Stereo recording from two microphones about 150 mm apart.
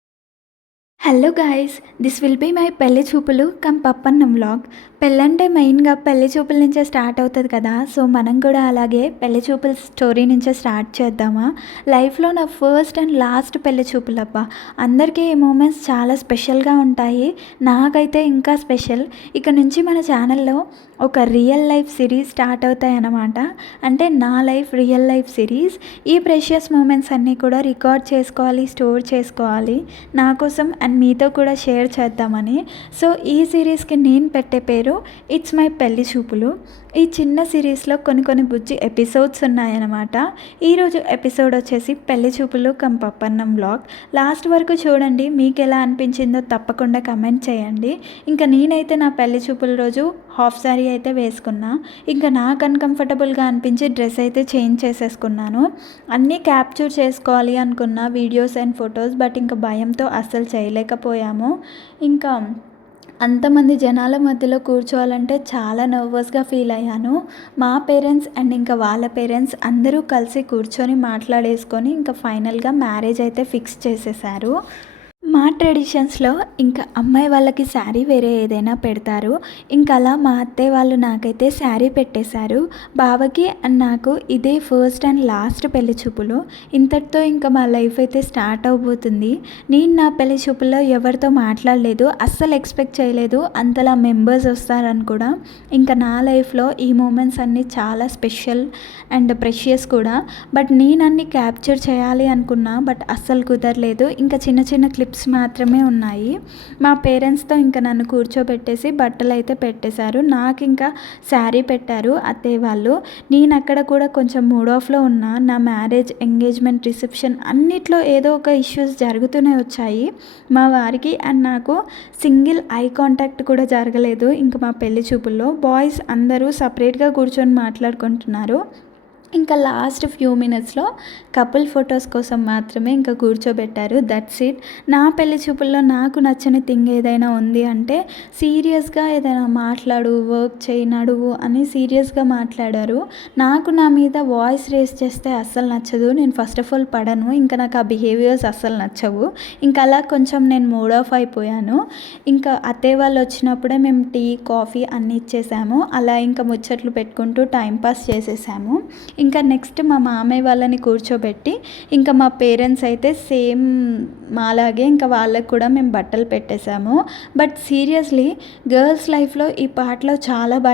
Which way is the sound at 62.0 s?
35° left (ahead or behind).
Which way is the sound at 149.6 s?
45° left (ahead or behind).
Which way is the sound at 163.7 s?
30° left (ahead or behind).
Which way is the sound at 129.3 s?
35° left (ahead or behind).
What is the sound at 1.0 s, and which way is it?
A woman's voice, 55° left (ahead or behind).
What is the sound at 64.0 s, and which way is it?
A woman's voice, 45° left (ahead or behind).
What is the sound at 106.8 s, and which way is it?
A woman's voice, 65° left (ahead or behind).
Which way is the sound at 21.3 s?
55° left (ahead or behind).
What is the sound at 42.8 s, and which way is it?
A woman's voice, 55° left (ahead or behind).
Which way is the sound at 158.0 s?
30° left (ahead or behind).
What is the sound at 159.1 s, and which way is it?
A woman's voice, 50° left (ahead or behind).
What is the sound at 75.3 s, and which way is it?
A woman's voice, 60° left (ahead or behind).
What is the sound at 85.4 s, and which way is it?
A woman's voice, 60° left (ahead or behind).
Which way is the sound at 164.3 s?
45° left (ahead or behind).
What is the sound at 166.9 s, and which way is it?
A woman's voice, 35° left (ahead or behind).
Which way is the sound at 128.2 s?
55° left (ahead or behind).